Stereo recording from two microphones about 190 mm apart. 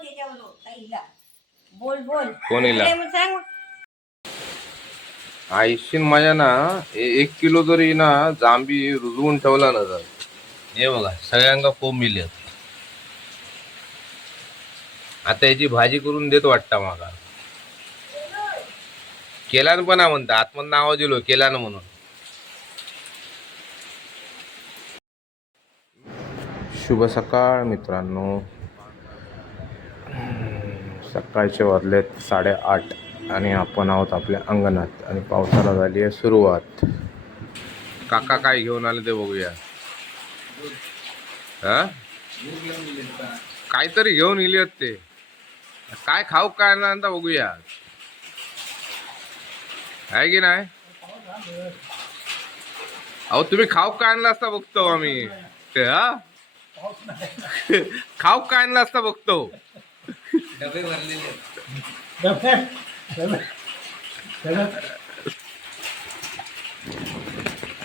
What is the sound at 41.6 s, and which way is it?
Speech, 5° right (ahead or behind).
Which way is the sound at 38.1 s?
10° right (ahead or behind).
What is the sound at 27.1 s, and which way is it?
Speech, 20° left (ahead or behind).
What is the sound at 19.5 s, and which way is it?
Speech, centre (ahead or behind).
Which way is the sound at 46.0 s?
5° right (ahead or behind).